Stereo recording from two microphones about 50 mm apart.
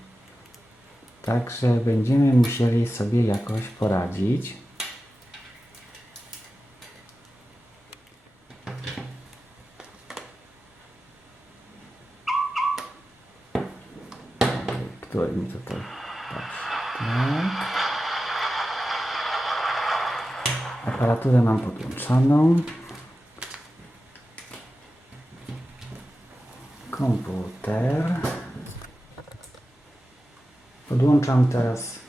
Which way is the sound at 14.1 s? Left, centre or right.
Centre.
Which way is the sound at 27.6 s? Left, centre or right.
Left.